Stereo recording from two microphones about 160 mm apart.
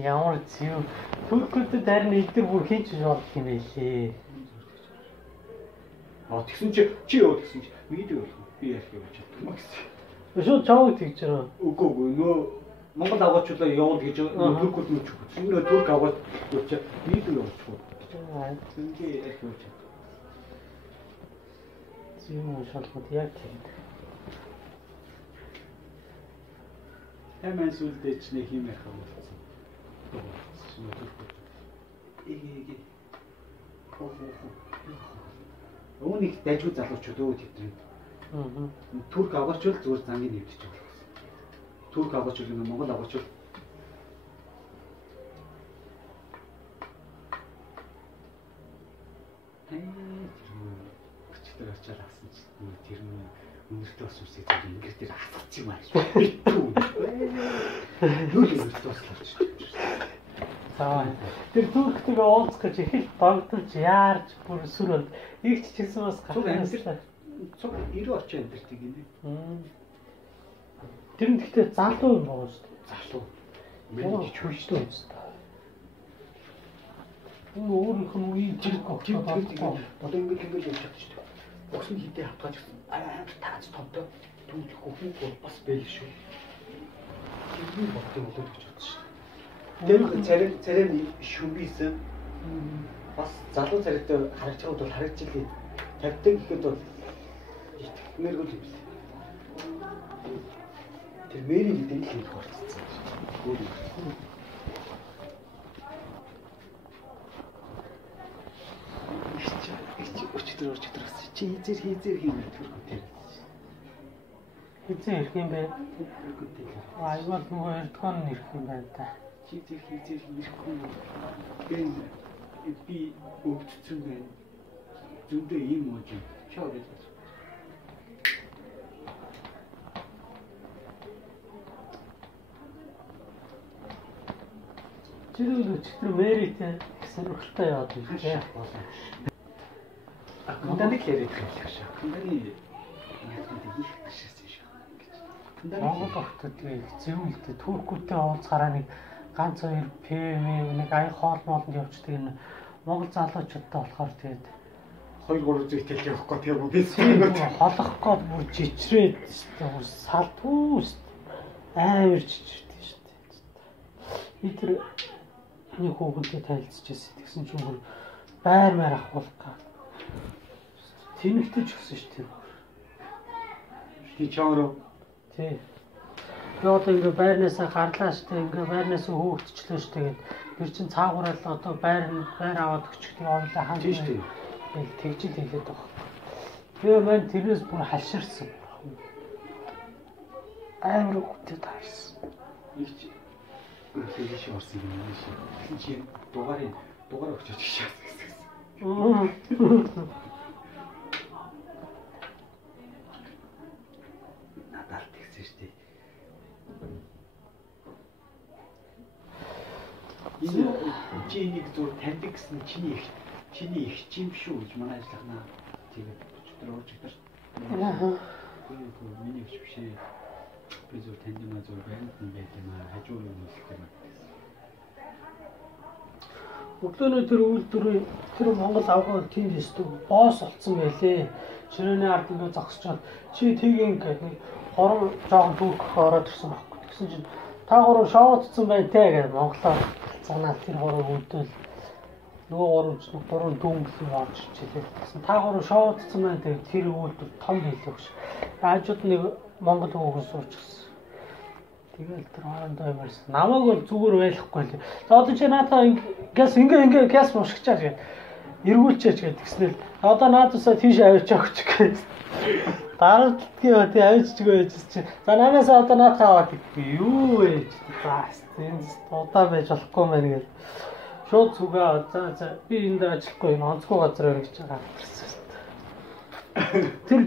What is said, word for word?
Ямар зэв түүхүүдэд харин эдгээр бүр хинч болдох юм байлээ. Аа тэгсэн чи чи юу гэсэн чи видео болох би ярих юм чаддаггүй гэсэн. Шууд чааг тэгж байгаа. Үгүй үгүй нөө Монгол аваачулаа явуулж гэж түүхүүд нүч өгсөн. Нөө түүх аваад өгч видео явуулчихгүй. Аа тэгээ ярих юм чаддаг. Зэв шалгууд яг тийм. Хэмээн сүлдэж нэг юм яхаа болсон. Эге Өөнийг дажгүй залуучууд өө тэвтрэн. Аа. Турк аваачвал зүгээр зангийн нэвдэж байгаа гэсэн. Турк аваачвал юм Монгол аваачвал ээ тэр очоор авсан чи тэр нь өнөртөө бас үсээ тэр ингэр дээр хасчих юм аа. Юу л өнөртөө бослооч. Тэр түүхтэйгээ уулзах гэж их л догдолж яарч бүр сүрөнд их ч гэсэн бас гацсан. Цог ирүү очоо энэ тийг нэ. Тэр нь гэхдээ залуу юм байгаа шүү дээ. Залуу. Миний чөлтөө юм шүү дээ. Энэ өөрийнх нь үеийн зэрэг одоо одоо ингэж ингэж явж байгаа шүү дээ. Огсон хитээ хатгаж гисэн. Аа таац томтой түүх хөхөг бас байл шүү. Тэр нь бодсон болоод гэж бодсон шүү. Тэр царай царай шүмбийсэн. Бас залуу царайтай харагч байгаа бол харагч илээ. Тавьдаг гэхэд бол итгэмээргүй юм биш. Тэр мэрийн гэдэг нь их болчихсон. Гүйл. Ич өчтөр өчтөр чи хизэр хизэр хиймээр төрхөө тэр. Хизэр ирэх юм байна. Айвал нөгөө эрдгэн ирэх юм байна та. Хизэр хизэр ирэхгүй юм. Гэн би өвдсөн байна. Зүндээ юм уу чи? Шоорой. Чирүүл өчтөр мэритэй сонирхолтой яваад байна. Канданы хэлээд хэлэх шээ. Канданы яг тийм их гашсэн шээ. Монгол охтуудыг зөвлөлтөд туркуудтай уулзахаараа нэг ганц хоёр ПМ нэг аяг хоолмолонд явчихдаг энэ Монгол залуучуудтай болохоор тэгээд хоёр гурван зүйтэл явахгүй тийм үү би холохгүй бүр жичрээд шүү салдгүй амар жичрээд шүү дээ. Би тэр нэг хүүхэлтэй танилцчихсан. Тэгсэн чинь бүр байр маар ахуулах гад. Тэнэгтэж өгсөн шүү дээ. Би чамруу. Тий. Би одоо ингээ байрнаасаа гарлаа шүү дээ. Ингээ байрнаасаа хөөгдчихлөө шүү дээ. Тэр чин цаагуурал одоо байр байр аваад өчгдгийг ойлоо хаана шүү дээ. Тэгж л хэлээд байгаа. Тэгээ маань тэрнээс бүр халширсан. Амар хөтөд таарсан. Их хэлж орсон юм шиг. Чи дугаарыг дугаар өгч чад гэсэн. Надад тэгсэн шүү дээ. Энэ чи нэг зур таньдаг гэсэн чиний их чиний их чим шүү гэж манай ажиллахнаа. Тэгээд өчтөр өчтөр. Аа. Миний их биш ээ. Би зур таньдаг маа зур байна юм байна. Хажуу юм хэлэх юм. Өглөөний тэр үйлдвэрийн тэр Монгол авгаа тийм дэстэг боос олцсон байлээ. Ширээний ард ингээ зогсчоод чи тийг ингээ нэг хорон жоохон түүх ороод ирсэн байхгүй. Тэгсэн чинь та гурав шоудсан байна те гэж Монголоор цагнаа тэр гурав үүдэл нөгөө гурав ч гурван дүүнглэн орж ичээлээ. Тэгсэн та гурав шоудсан байна те тэр үйлдвэр том хэлээ гэж. Аажууд нэг Монгол хүүхэн суучихсан. Тэгэл тэр хоорондоо ямарс намайг бол зүгээр байлахгүй л. За одоо чи наатаа ингээс ингээ ингээ газ мушгичаар гээд эргүүлчээч гээд тэгснээр одоо наадусаа тийш аваач өгч гээд. Дараалтгийн тий авчижгүй байжс чи. За нанаасаа одоо наатаа аваад ихгүй юу вэ? Заас энэ удаа байж болохгүй мэн гээд. Шууд зүгээ за за би энд ажиллахгүй энэ онцгой газар өргөж байгаа. Тэр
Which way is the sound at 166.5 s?
20° left (ahead or behind).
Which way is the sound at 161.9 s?
15° left (ahead or behind).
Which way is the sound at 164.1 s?
20° left (ahead or behind).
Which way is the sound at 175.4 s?
20° left (ahead or behind).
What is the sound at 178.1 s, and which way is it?
Speech, centre (ahead or behind).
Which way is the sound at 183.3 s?
15° left (ahead or behind).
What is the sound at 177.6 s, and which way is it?
Speech, 15° right (ahead or behind).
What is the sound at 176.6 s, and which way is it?
Speech, centre (ahead or behind).